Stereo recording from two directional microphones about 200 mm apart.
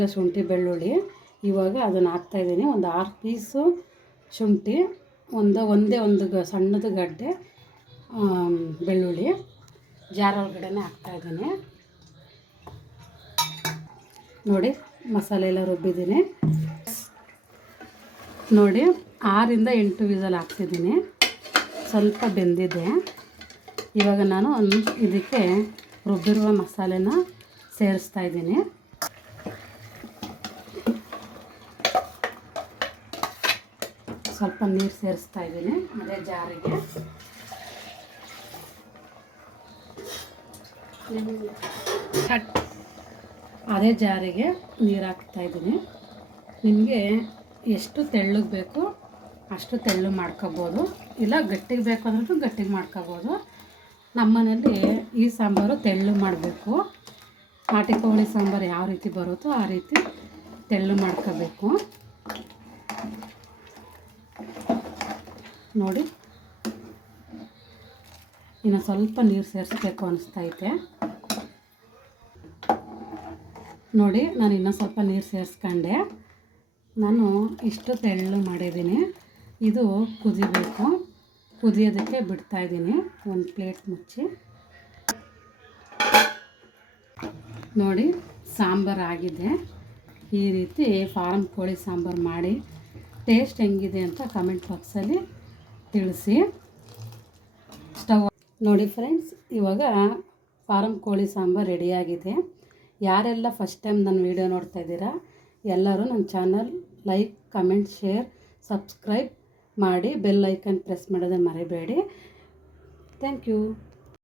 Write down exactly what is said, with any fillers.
ಶುಂಠಿ ಬೆಳ್ಳುಳ್ಳಿ ಇವಾಗ ಅದನ್ನು ಹಾಕ್ತಾಯಿದ್ದೀನಿ. ಒಂದು ಆರು ಪೀಸು ಶುಂಠಿ, ಒಂದು ಒಂದೇ ಒಂದು ಸಣ್ಣದು ಗಡ್ಡೆ ಬೆಳ್ಳುಳ್ಳಿ ಜಾರ್ ಒಳಗಡೆ ಹಾಕ್ತಾಯಿದ್ದೀನಿ. ನೋಡಿ ಮಸಾಲೆ ಎಲ್ಲ ರುಬ್ಬಿದ್ದೀನಿ. ನೋಡಿ ಆರಿಂದ ಎಂಟು ವಿಸಲ್ ಹಾಕ್ತಿದ್ದೀನಿ. ಸ್ವಲ್ಪ ಬೆಂದಿದೆ. ಇವಾಗ ನಾನು ಒಂದು ಇದಕ್ಕೆ ರುಬ್ಬಿರುವ ಮಸಾಲೆನ ಸೇರಿಸ್ತಾ ಇದ್ದೀನಿ. ಸ್ವಲ್ಪ ನೀರು ಸೇರಿಸ್ತಾ ಇದ್ದೀನಿ ಅದೇ ಜಾರಿಗೆ. ಅದೇ ಜಾರಿಗೆ ನೀರು ಹಾಕ್ತಾ ಇದ್ದೀನಿ. ನಿಮಗೆ ಎಷ್ಟು ತೆಳ್ಳಗೆ ಬೇಕು ಅಷ್ಟು ತೆಳ್ಳು ಮಾಡ್ಕೋಬೋದು, ಇಲ್ಲ ಗಟ್ಟಿಗೆ ಬೇಕು ಅಂದ್ರೂ ಗಟ್ಟಿಗೆ ಮಾಡ್ಕೋಬೋದು. ನಮ್ಮನೇಲಿ ಈ ಸಾಂಬಾರು ತೆಳ್ಳು ಮಾಡಬೇಕು. ನಾಟಿ ಕೋಳಿ ಸಾಂಬಾರು ಯಾವ ರೀತಿ ಬರುತ್ತೋ ಆ ರೀತಿ ತೆಳ್ಳು ಮಾಡ್ಕೋಬೇಕು. ನೋಡಿ ಇನ್ನು ಸ್ವಲ್ಪ ನೀರು ಸೇರಿಸ್ಬೇಕು ಅನಿಸ್ತೈತೆ. ನೋಡಿ ನಾನು ಇನ್ನೂ ಸ್ವಲ್ಪ ನೀರು ಸೇರಿಸ್ಕೊಂಡೆ. ನಾನು ಇಷ್ಟು ತೆಳ್ಳು ಮಾಡಿದ್ದೀನಿ. ಇದು ಕುದಿಬೇಕು. ಕುದಿಯೋದಕ್ಕೆ ಬಿಡ್ತಾಯಿದ್ದೀನಿ. ಒಂದು ಪ್ಲೇಟ್ ಮುಚ್ಚಿ. ನೋಡಿ ಸಾಂಬಾರು ಆಗಿದೆ. ಈ ರೀತಿ ಫಾರಮ್ ಕೋಳಿ ಸಾಂಬಾರು ಮಾಡಿ ಟೇಸ್ಟ್ ಹೆಂಗಿದೆ ಅಂತ ಕಮೆಂಟ್ ಬಾಕ್ಸಲ್ಲಿ ತಿಳಿಸಿ. ಸ್ಟವ್ ನೋಡಿ ಫ್ರೆಂಡ್ಸ್, ಇವಾಗ ಫಾರಮ್ ಕೋಳಿ ಸಾಂಬಾರು ರೆಡಿಯಾಗಿದೆ. ಯಾರೆಲ್ಲ ಫಸ್ಟ್ ಟೈಮ್ ನನ್ನ ವೀಡಿಯೋ ನೋಡ್ತಾ ಇದ್ದೀರಾ ಎಲ್ಲರೂ ನನ್ನ channel like, comment, share, subscribe ಮಾಡಿ ಬೆಲ್ ಐಕನ್ ಪ್ರೆಸ್ ಮಾಡೋದನ್ನು ಮರಿಬೇಡಿ. Thank you.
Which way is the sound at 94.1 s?
20° left (ahead or behind).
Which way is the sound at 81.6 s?
30° right (ahead or behind).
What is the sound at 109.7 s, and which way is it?
Speech, 15° left (ahead or behind).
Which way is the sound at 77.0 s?
35° right (ahead or behind).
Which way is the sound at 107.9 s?
15° left (ahead or behind).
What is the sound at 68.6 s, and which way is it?
Speech, 30° right (ahead or behind).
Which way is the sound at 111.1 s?
35° left (ahead or behind).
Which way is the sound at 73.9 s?
25° right (ahead or behind).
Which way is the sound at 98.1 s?
25° left (ahead or behind).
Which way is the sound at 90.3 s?
30° left (ahead or behind).